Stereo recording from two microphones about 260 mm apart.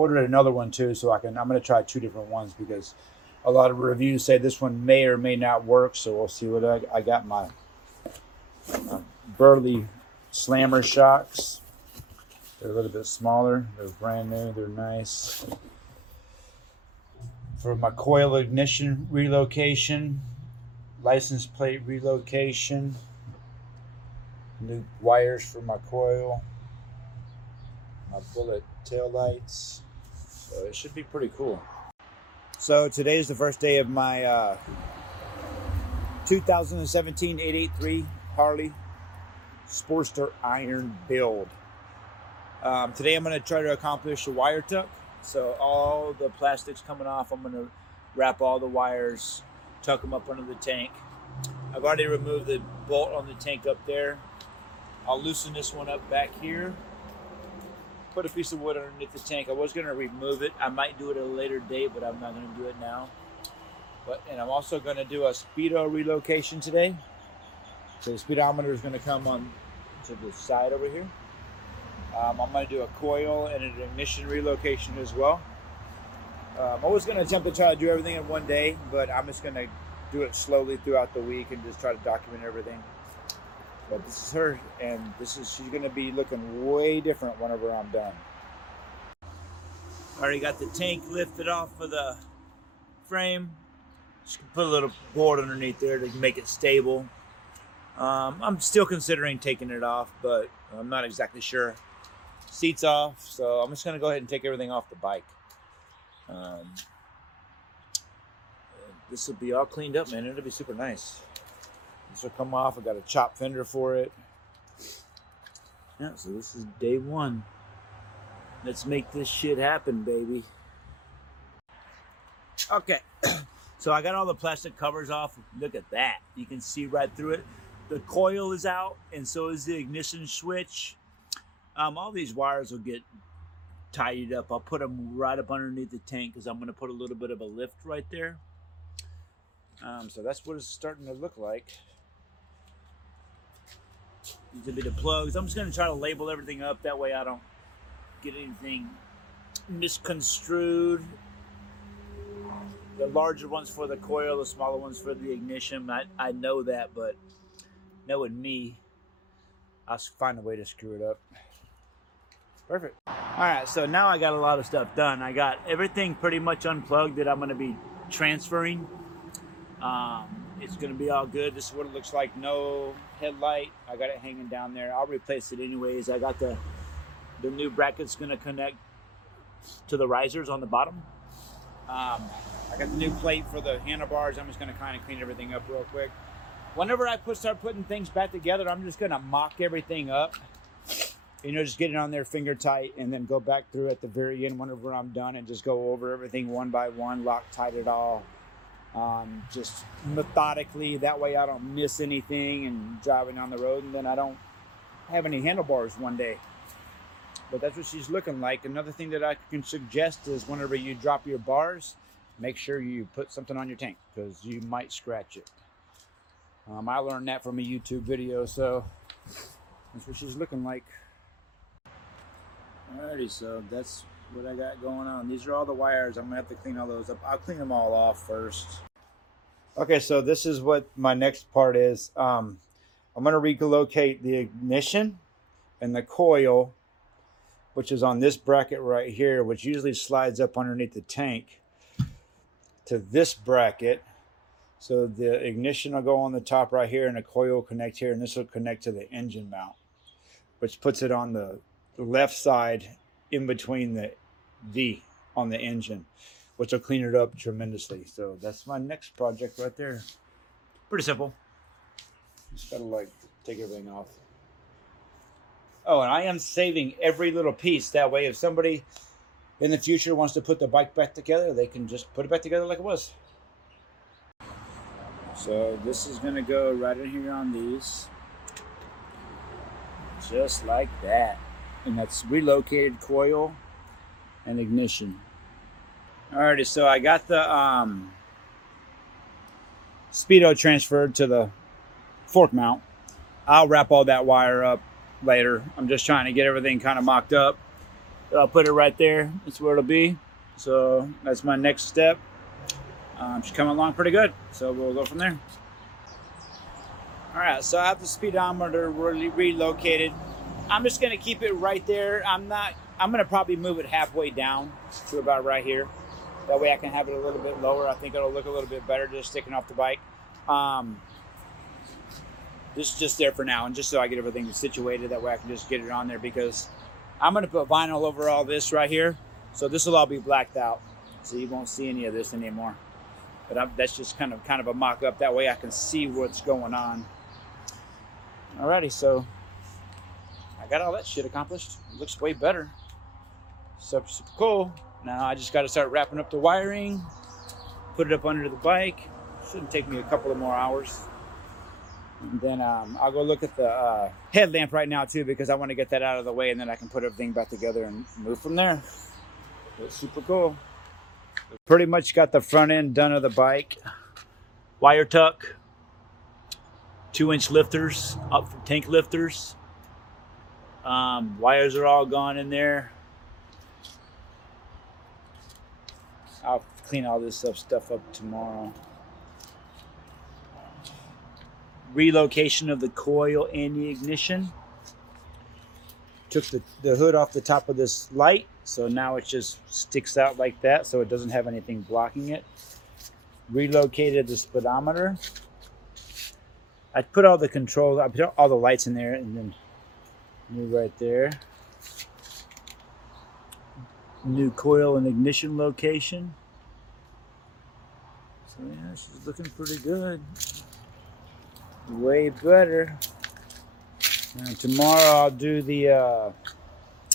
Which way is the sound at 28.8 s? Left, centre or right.
Centre.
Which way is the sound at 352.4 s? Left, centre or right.
Centre.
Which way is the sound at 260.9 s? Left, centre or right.
Centre.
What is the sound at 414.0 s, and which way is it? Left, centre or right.
Rattle, right.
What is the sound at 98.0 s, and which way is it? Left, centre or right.
Speech, centre.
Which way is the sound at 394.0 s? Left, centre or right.
Centre.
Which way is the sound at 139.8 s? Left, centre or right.
Centre.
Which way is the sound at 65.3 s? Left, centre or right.
Left.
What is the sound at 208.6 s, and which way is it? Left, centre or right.
Speech, centre.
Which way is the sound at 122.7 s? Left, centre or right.
Centre.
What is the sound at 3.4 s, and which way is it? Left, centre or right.
Speech, centre.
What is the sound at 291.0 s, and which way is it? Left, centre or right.
Speech, left.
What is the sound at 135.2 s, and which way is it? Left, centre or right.
Speech, centre.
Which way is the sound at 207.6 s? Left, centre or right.
Centre.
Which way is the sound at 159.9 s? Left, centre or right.
Centre.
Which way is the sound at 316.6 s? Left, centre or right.
Left.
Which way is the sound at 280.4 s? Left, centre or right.
Centre.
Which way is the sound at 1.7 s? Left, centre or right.
Centre.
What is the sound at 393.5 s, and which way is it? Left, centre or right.
Speech, centre.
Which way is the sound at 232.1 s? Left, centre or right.
Centre.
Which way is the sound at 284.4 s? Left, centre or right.
Centre.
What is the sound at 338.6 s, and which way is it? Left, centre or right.
Speech, centre.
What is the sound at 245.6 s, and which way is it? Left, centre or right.
Speech, left.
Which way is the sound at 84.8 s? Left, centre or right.
Left.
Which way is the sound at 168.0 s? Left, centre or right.
Centre.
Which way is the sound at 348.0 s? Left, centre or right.
Centre.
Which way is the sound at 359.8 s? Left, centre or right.
Centre.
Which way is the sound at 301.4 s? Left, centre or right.
Centre.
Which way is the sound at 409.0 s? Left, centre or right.
Centre.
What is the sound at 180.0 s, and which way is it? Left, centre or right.
Speech, centre.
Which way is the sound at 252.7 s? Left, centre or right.
Centre.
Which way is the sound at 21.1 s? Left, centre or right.
Centre.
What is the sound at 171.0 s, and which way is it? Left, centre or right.
Speech, centre.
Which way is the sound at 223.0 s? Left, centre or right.
Centre.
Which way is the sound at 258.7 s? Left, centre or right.
Centre.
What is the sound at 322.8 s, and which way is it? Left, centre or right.
Speech, centre.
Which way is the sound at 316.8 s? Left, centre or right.
Centre.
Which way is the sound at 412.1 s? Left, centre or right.
Centre.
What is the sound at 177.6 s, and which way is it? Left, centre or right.
Speech, centre.